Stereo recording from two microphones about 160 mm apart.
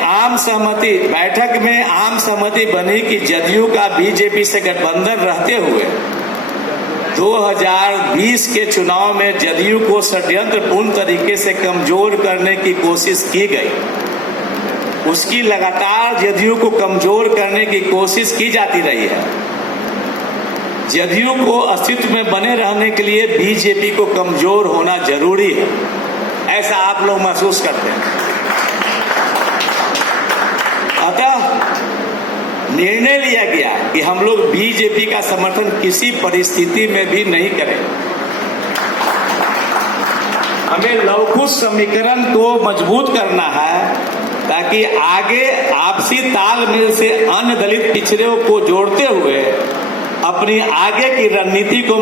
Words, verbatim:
आम सहमति बैठक में आम सहमति बनी कि जदयू का बीजेपी से गठबंधन रहते हुए दो हज़ार बीस के चुनाव में जदयू को षड्यंत्रपूर्ण तरीके से कमजोर करने की कोशिश की गई। उसकी लगातार जदयू को कमजोर करने की कोशिश की जाती रही है। जदयू को अस्तित्व में बने रहने के लिए बीजेपी को कमजोर होना जरूरी है, ऐसा आप लोग महसूस करते हैं। अतः निर्णय लिया गया कि हम लोग बीजेपी का समर्थन किसी परिस्थिति में भी नहीं करें। हमें लवकुश समीकरण को मजबूत करना है ताकि आगे आपसी तालमेल से अन्य दलित पिछड़ों को जोड़ते हुए अपनी आगे की रणनीति को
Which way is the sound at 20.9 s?
50° right (ahead or behind).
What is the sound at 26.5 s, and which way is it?
A man's voice, 50° right (ahead or behind).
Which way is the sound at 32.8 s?
55° right (ahead or behind).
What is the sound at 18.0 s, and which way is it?
A man's voice, 55° right (ahead or behind).